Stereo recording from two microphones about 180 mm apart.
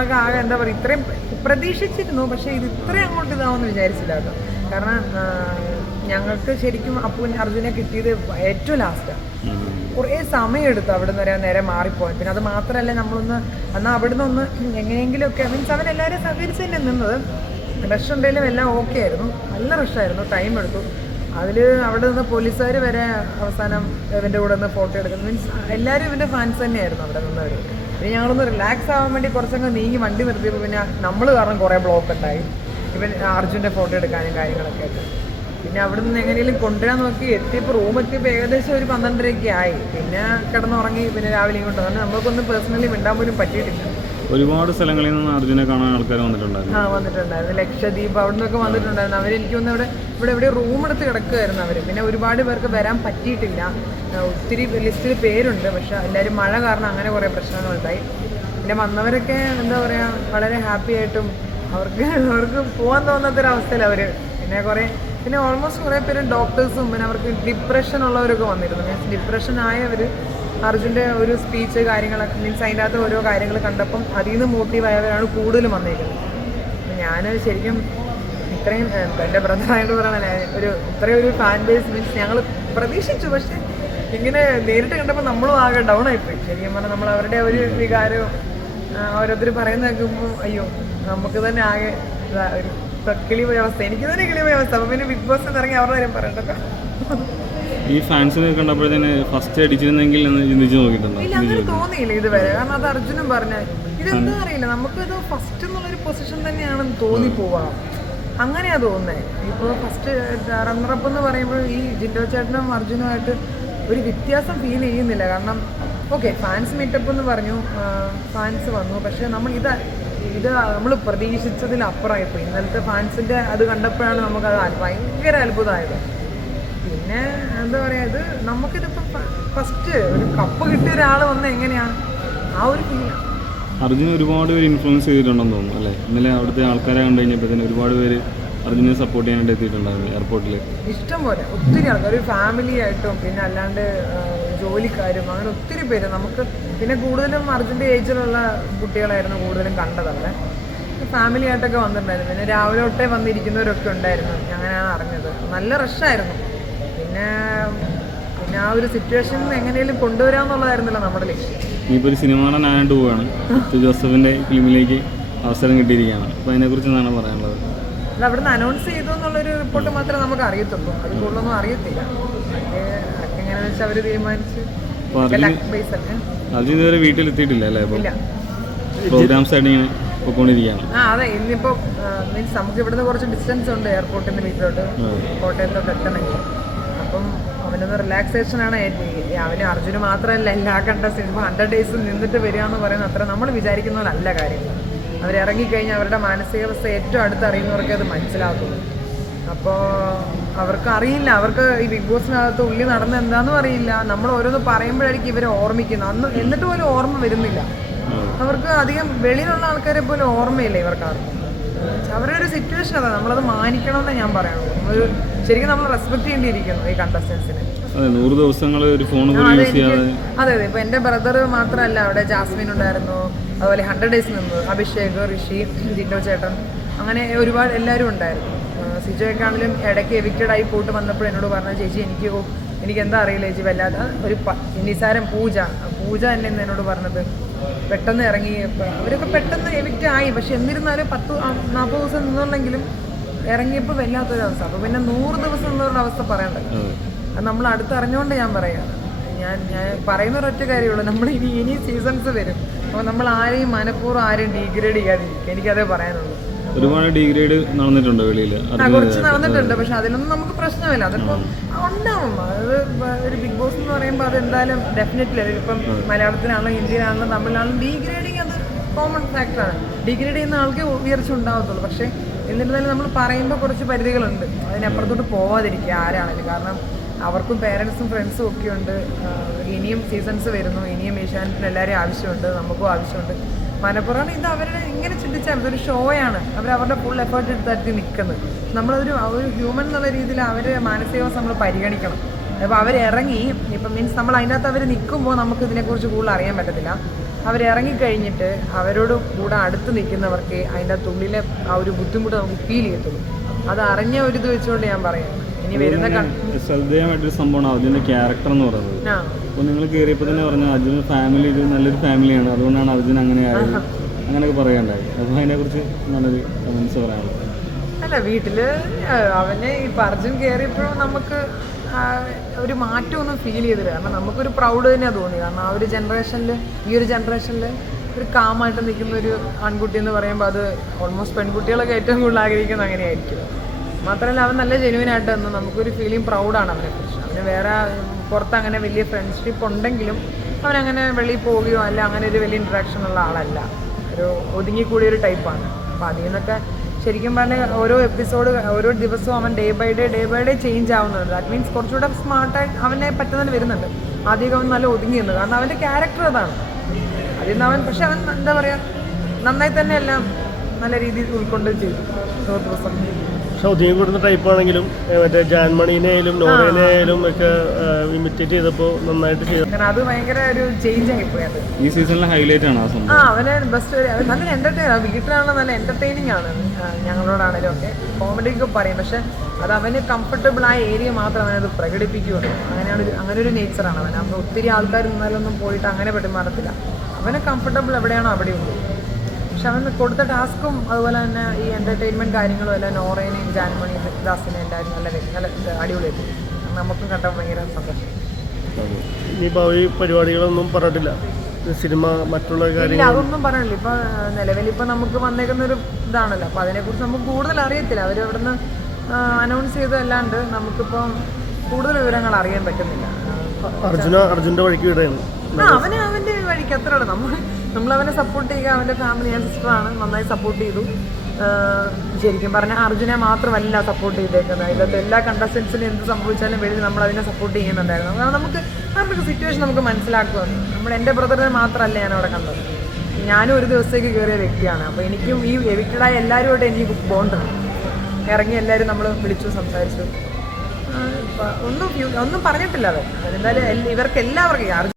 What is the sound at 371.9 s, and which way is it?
Speech, 40° right (ahead or behind).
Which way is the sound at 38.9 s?
5° left (ahead or behind).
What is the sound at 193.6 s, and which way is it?
Speech, 10° left (ahead or behind).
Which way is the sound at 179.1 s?
35° right (ahead or behind).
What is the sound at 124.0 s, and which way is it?
Speech, 5° left (ahead or behind).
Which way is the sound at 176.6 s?
35° right (ahead or behind).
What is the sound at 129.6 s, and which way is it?
Speech, 5° left (ahead or behind).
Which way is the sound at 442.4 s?
5° left (ahead or behind).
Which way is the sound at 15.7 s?
5° left (ahead or behind).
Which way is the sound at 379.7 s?
10° left (ahead or behind).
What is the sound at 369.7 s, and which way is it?
A woman's voice, 10° left (ahead or behind).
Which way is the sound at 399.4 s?
25° left (ahead or behind).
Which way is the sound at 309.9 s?
35° right (ahead or behind).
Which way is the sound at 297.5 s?
5° left (ahead or behind).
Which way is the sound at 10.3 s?
Centre (ahead or behind).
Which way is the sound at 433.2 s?
10° left (ahead or behind).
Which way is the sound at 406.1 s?
5° left (ahead or behind).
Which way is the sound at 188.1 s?
5° left (ahead or behind).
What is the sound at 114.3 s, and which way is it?
Speech, 10° left (ahead or behind).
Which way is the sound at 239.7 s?
5° left (ahead or behind).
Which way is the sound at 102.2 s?
5° left (ahead or behind).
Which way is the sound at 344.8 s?
5° left (ahead or behind).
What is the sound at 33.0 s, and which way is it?
Speech, 10° left (ahead or behind).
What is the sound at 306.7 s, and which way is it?
Speech, 40° right (ahead or behind).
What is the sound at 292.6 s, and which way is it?
Speech, 5° left (ahead or behind).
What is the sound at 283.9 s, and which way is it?
Speech, 10° left (ahead or behind).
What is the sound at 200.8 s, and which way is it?
Speech, centre (ahead or behind).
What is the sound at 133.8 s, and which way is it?
Speech, 40° right (ahead or behind).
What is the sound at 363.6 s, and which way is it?
Speech, 30° left (ahead or behind).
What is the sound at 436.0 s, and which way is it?
Speech, 15° left (ahead or behind).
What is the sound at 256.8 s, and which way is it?
Speech, 40° right (ahead or behind).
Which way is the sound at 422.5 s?
5° left (ahead or behind).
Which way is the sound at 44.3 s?
40° right (ahead or behind).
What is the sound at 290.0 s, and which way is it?
Speech, 5° left (ahead or behind).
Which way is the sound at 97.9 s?
35° right (ahead or behind).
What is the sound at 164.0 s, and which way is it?
Speech, 35° right (ahead or behind).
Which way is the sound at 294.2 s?
5° left (ahead or behind).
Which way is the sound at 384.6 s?
15° left (ahead or behind).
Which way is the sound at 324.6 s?
10° left (ahead or behind).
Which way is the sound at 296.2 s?
5° left (ahead or behind).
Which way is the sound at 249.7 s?
10° left (ahead or behind).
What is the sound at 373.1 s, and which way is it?
A woman's voice, 10° left (ahead or behind).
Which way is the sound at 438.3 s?
5° left (ahead or behind).